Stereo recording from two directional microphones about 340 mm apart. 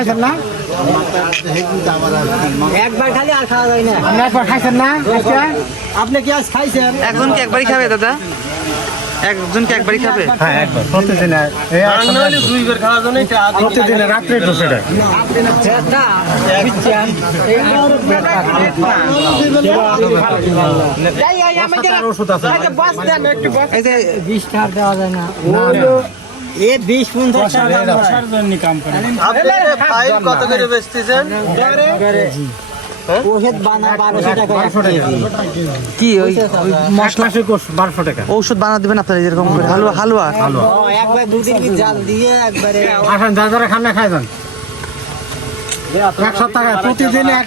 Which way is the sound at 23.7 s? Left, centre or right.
Right.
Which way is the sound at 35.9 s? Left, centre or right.
Centre.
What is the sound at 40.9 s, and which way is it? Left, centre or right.
Speech, right.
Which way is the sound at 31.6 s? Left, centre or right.
Right.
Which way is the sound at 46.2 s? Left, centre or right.
Centre.